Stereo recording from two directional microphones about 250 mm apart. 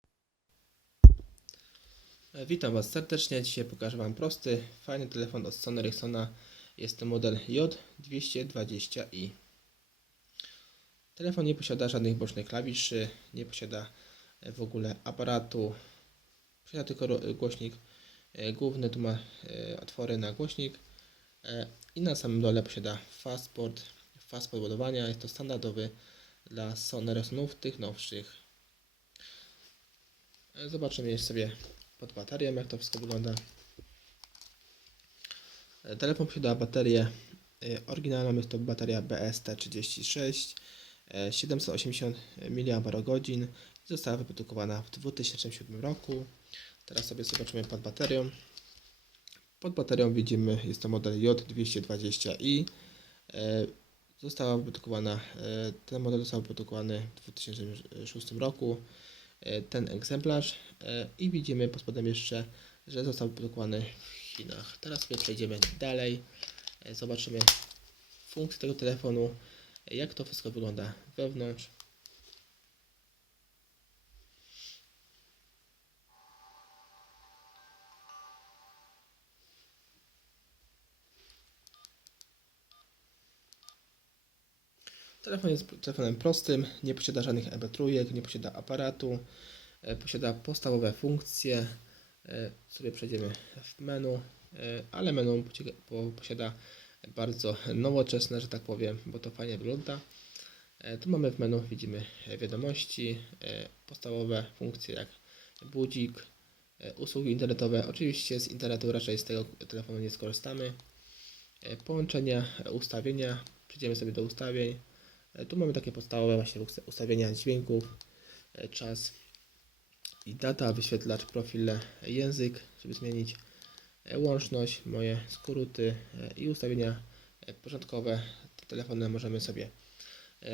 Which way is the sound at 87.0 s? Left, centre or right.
Centre.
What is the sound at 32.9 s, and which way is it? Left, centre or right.
Speech, left.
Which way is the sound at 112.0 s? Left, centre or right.
Centre.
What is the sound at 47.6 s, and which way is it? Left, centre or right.
Speech, centre.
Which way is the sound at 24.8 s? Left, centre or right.
Centre.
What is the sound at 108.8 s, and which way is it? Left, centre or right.
Speech, centre.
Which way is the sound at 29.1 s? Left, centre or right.
Centre.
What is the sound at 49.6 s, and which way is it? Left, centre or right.
Speech, centre.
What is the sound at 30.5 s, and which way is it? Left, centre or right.
Speech, centre.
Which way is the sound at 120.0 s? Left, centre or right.
Centre.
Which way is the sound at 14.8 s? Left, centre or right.
Centre.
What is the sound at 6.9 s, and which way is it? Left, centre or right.
Speech, left.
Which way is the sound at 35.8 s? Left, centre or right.
Centre.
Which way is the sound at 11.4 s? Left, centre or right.
Centre.